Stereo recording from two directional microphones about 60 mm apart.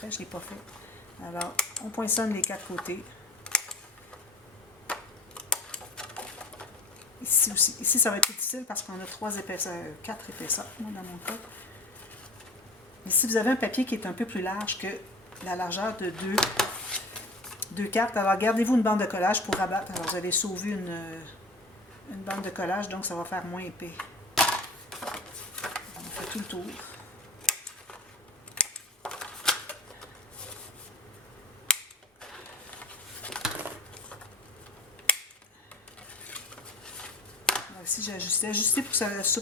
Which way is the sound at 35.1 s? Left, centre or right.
Left.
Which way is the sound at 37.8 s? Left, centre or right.
Left.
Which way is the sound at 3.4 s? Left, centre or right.
Centre.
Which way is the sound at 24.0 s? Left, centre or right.
Centre.